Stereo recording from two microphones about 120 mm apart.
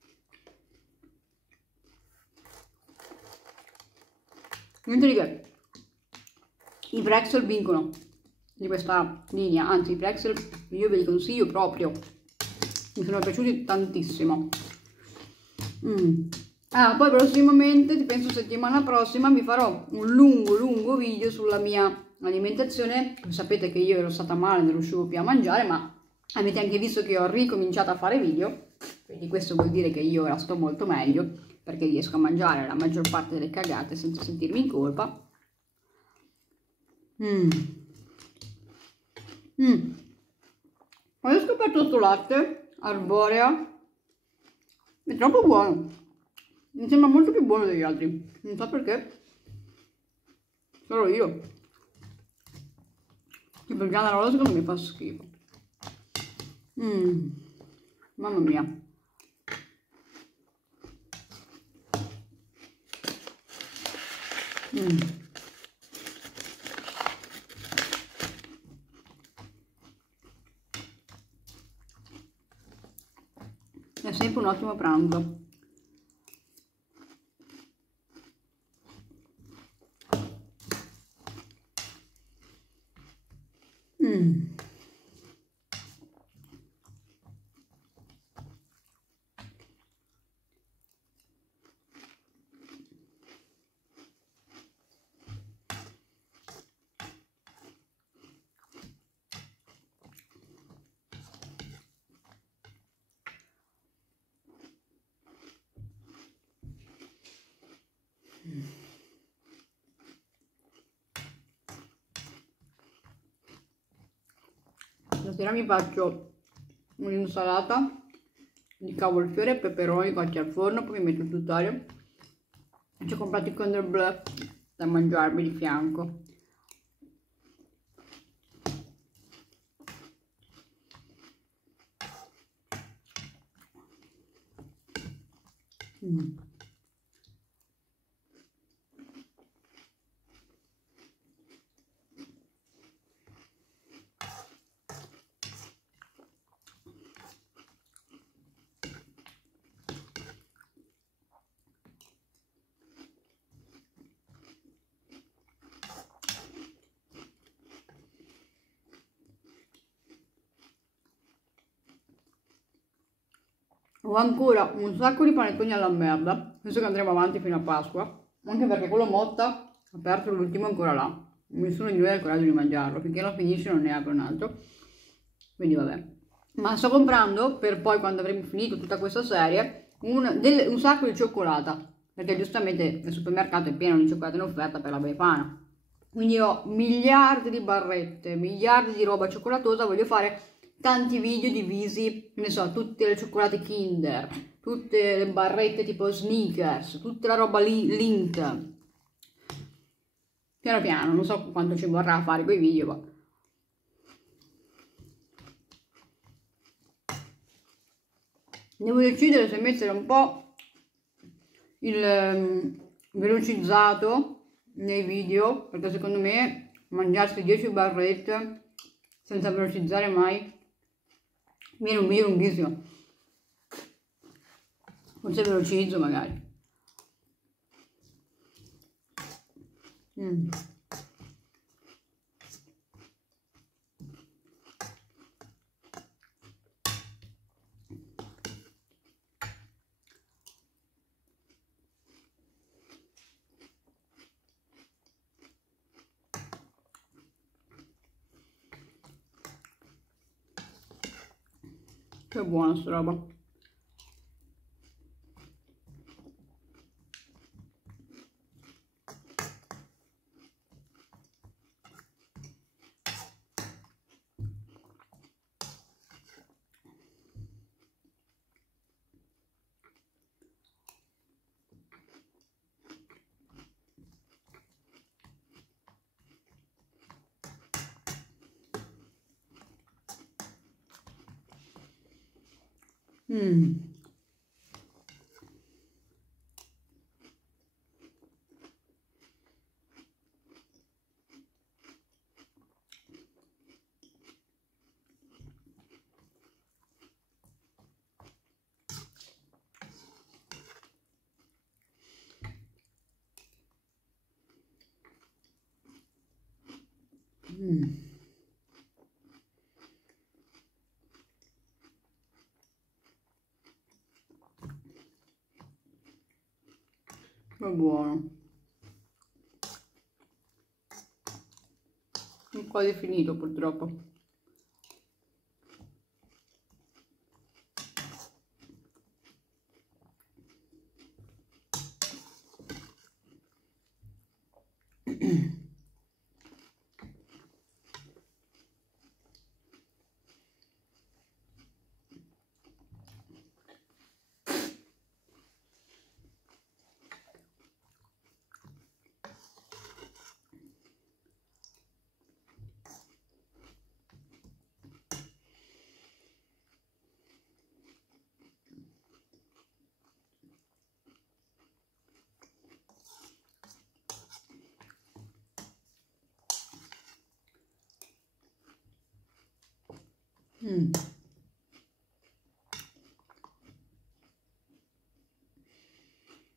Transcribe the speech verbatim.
Niente di che. I pretzel vincono di questa linea, anzi i pretzel io ve li consiglio proprio, mi sono piaciuti tantissimo. Mm. Ah, poi prossimamente, penso settimana prossima, vi farò un lungo lungo video sulla mia alimentazione. Sapete che io ero stata male, non riuscivo più a mangiare, ma avete anche visto che ho ricominciato a fare video, quindi questo vuol dire che io ora sto molto meglio, perché riesco a mangiare la maggior parte delle cagate senza sentirmi in colpa. Mm. Mm. Ho scoperto questo latte Arborea, è troppo buono, mi sembra molto più buono degli altri, non so perché, solo io. Il Granarola secondo me fa schifo. Mm. Mamma mia. Mm. È sempre un ottimo pranzo. Mm. Stasera mi faccio un'insalata di cavolfiore e peperoni fatti al forno, poi mi metto il tuttario. Ci ho comprato il Condor Bleu da mangiarmi di fianco. Mm. Ho ancora un sacco di panettoni alla merda, penso che andremo avanti fino a Pasqua, anche perché quello Motta, aperto l'ultimo, ancora là, nessuno di noi ha il coraggio di mangiarlo, finché lo finisce non ne apre un altro, quindi vabbè. Ma sto comprando, per poi quando avremo finito tutta questa serie, un, del, un sacco di cioccolata, perché giustamente il supermercato è pieno di cioccolata in offerta per la Befana, quindi ho miliardi di barrette, miliardi di roba cioccolatosa, voglio fare tanti video divisi, ne so, tutte le cioccolate Kinder, tutte le barrette tipo Snickers, tutta la roba lì, Lindt. Piano piano, non so quanto ci vorrà a fare quei video, ma Devo decidere se mettere un po' il um, velocizzato nei video, perché secondo me mangiarsi dieci barrette senza velocizzare mai viene un video lunghissimo. Forse velocizzo magari. Mm. Che buona sta roba. Mm. Mm. Che buono. Un po' definito purtroppo. Mm.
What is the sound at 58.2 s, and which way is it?
Speech, 10° right (ahead or behind).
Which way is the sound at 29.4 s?
25° left (ahead or behind).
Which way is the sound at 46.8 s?
25° left (ahead or behind).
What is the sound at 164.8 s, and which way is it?
A woman's voice, 25° left (ahead or behind).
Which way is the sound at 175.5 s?
25° left (ahead or behind).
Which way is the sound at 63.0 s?
10° left (ahead or behind).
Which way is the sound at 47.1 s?
30° left (ahead or behind).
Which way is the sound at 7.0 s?
25° left (ahead or behind).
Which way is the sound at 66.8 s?
Centre (ahead or behind).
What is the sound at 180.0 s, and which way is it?
A woman's voice, 20° left (ahead or behind).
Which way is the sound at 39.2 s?
25° left (ahead or behind).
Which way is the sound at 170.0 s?
25° left (ahead or behind).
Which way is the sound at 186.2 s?
25° left (ahead or behind).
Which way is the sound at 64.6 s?
5° right (ahead or behind).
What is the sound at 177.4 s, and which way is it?
A woman's voice, 25° left (ahead or behind).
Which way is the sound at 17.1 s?
25° left (ahead or behind).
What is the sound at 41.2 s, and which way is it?
A woman's voice, 30° left (ahead or behind).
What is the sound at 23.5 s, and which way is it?
Speech, 30° left (ahead or behind).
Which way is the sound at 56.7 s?
25° left (ahead or behind).